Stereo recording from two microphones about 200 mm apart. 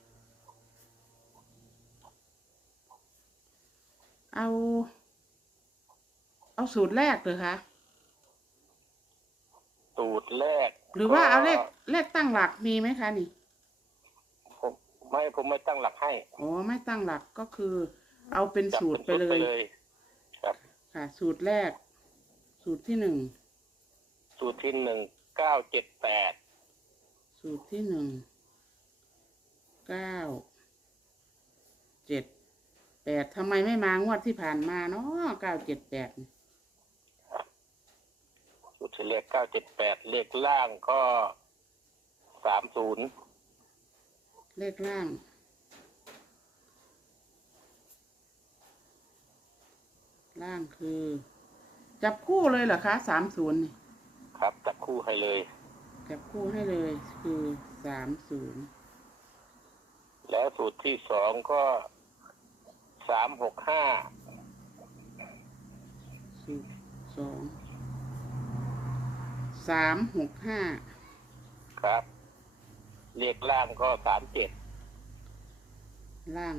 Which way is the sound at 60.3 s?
20° right (ahead or behind).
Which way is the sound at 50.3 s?
Centre (ahead or behind).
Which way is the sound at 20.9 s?
Centre (ahead or behind).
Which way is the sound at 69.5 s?
Centre (ahead or behind).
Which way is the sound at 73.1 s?
20° right (ahead or behind).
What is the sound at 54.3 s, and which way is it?
Speech, 20° right (ahead or behind).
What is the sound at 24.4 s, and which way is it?
Speech, 20° right (ahead or behind).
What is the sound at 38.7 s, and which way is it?
Speech, 20° right (ahead or behind).